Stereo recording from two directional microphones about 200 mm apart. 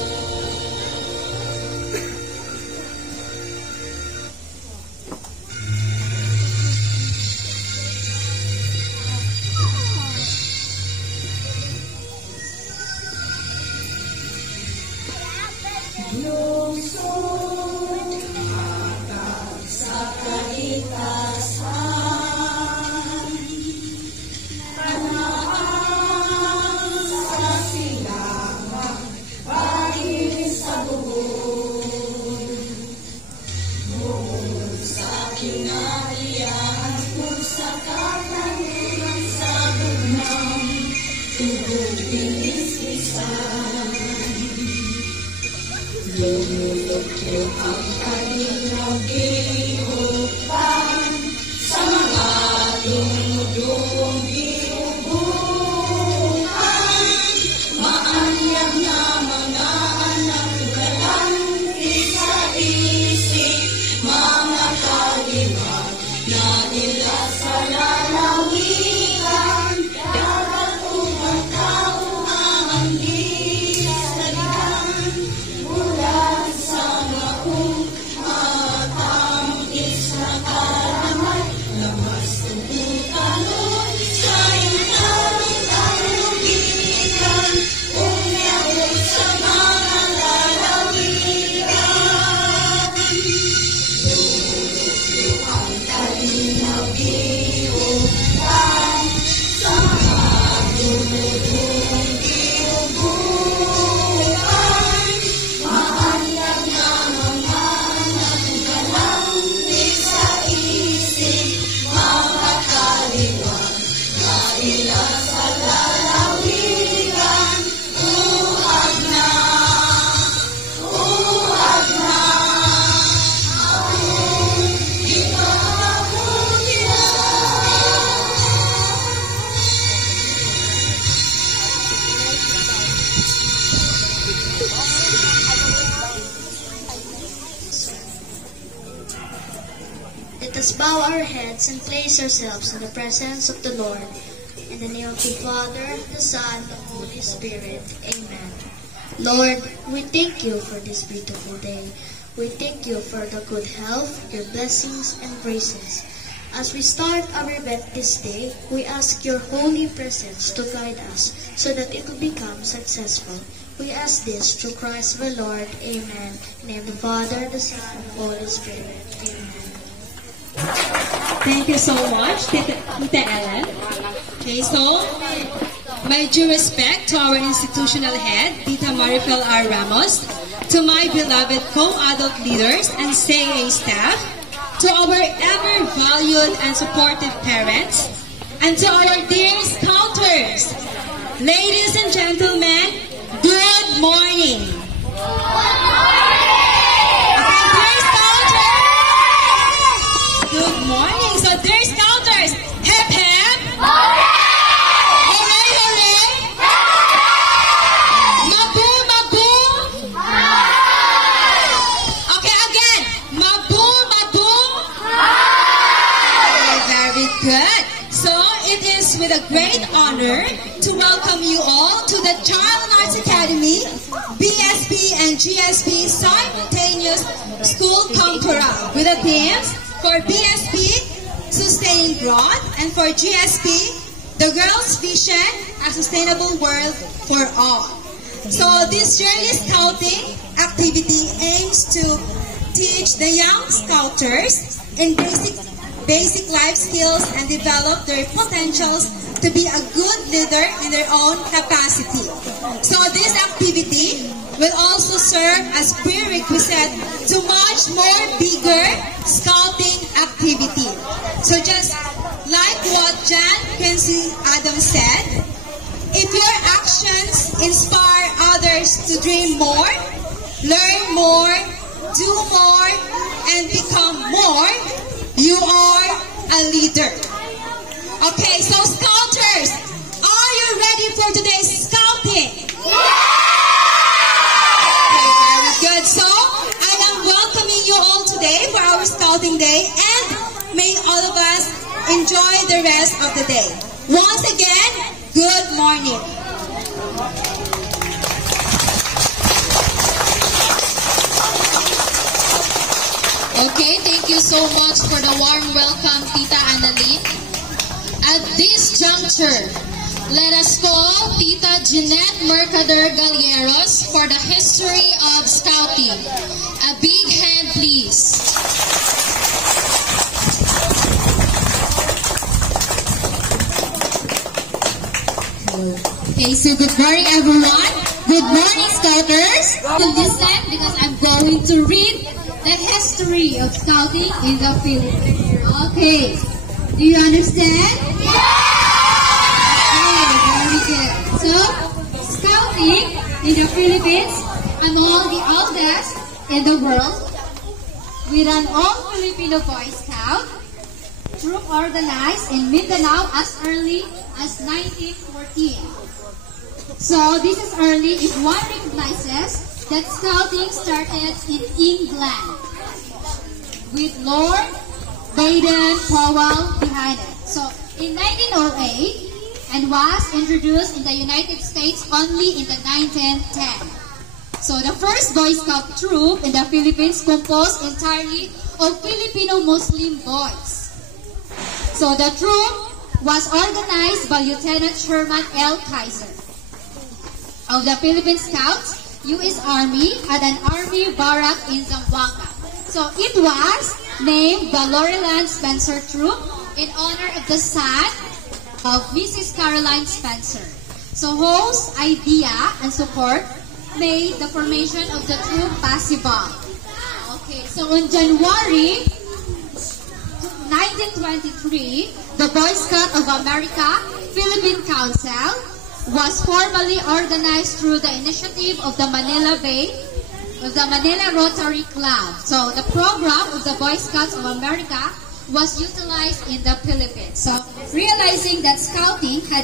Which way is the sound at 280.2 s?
50° left (ahead or behind).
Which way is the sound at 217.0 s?
50° left (ahead or behind).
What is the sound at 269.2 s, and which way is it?
Speech, 50° left (ahead or behind).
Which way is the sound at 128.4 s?
55° left (ahead or behind).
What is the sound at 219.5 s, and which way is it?
A woman's voice, 60° left (ahead or behind).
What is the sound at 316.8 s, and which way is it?
Music, 50° left (ahead or behind).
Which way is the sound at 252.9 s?
50° left (ahead or behind).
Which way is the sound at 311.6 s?
45° left (ahead or behind).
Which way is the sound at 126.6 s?
55° left (ahead or behind).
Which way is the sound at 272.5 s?
50° left (ahead or behind).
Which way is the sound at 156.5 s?
60° left (ahead or behind).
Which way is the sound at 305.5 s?
50° left (ahead or behind).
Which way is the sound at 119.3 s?
55° left (ahead or behind).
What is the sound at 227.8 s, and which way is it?
A woman's voice, 60° left (ahead or behind).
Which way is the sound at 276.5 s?
50° left (ahead or behind).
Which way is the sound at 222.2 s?
55° left (ahead or behind).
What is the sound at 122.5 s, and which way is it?
Music, 55° left (ahead or behind).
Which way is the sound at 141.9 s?
60° left (ahead or behind).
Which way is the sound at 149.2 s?
60° left (ahead or behind).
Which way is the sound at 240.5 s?
55° left (ahead or behind).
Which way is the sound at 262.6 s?
50° left (ahead or behind).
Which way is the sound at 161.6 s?
60° left (ahead or behind).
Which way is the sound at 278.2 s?
50° left (ahead or behind).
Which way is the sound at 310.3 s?
50° left (ahead or behind).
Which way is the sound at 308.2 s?
50° left (ahead or behind).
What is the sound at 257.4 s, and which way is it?
A woman's voice, 50° left (ahead or behind).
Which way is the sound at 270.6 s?
50° left (ahead or behind).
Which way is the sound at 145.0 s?
60° left (ahead or behind).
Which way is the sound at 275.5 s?
50° left (ahead or behind).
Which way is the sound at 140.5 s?
60° left (ahead or behind).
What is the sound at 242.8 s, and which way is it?
A woman's voice, 50° left (ahead or behind).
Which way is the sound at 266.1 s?
50° left (ahead or behind).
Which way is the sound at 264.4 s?
50° left (ahead or behind).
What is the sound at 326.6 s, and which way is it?
Speech, 50° left (ahead or behind).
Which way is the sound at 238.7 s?
50° left (ahead or behind).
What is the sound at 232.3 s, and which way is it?
A woman's voice, 55° left (ahead or behind).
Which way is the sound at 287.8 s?
50° left (ahead or behind).